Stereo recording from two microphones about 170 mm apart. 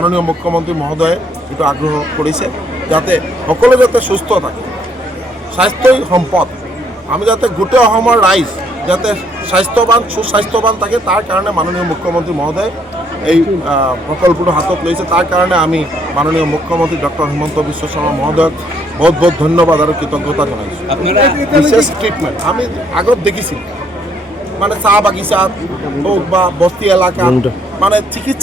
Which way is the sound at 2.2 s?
5° right (ahead or behind).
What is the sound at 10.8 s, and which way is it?
A man's voice, 10° right (ahead or behind).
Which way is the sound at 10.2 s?
30° right (ahead or behind).